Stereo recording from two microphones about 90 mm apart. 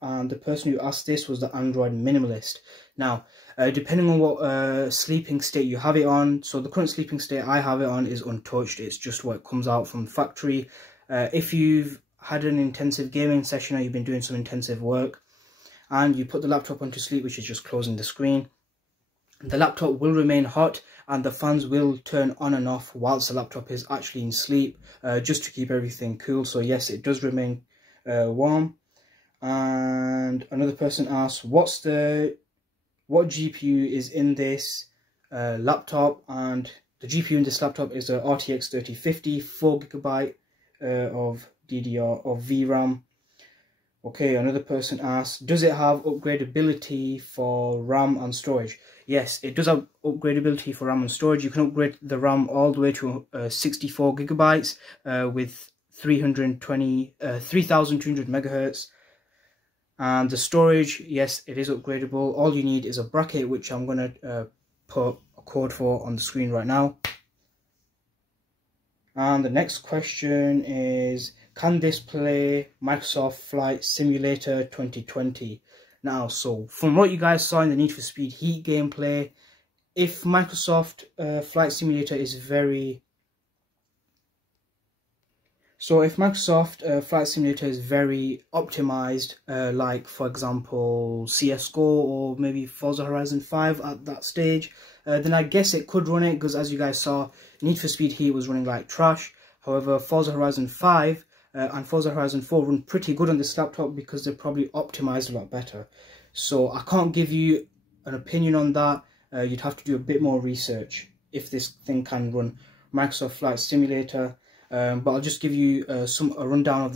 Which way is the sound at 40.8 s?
50° right (ahead or behind).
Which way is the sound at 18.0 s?
15° left (ahead or behind).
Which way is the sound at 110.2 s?
75° right (ahead or behind).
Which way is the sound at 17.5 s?
5° right (ahead or behind).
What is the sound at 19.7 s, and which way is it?
Speech, 15° right (ahead or behind).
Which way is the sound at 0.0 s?
70° right (ahead or behind).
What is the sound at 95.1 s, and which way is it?
Speech, 55° right (ahead or behind).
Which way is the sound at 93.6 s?
35° right (ahead or behind).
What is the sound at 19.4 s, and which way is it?
Speech, 5° right (ahead or behind).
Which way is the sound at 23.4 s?
35° right (ahead or behind).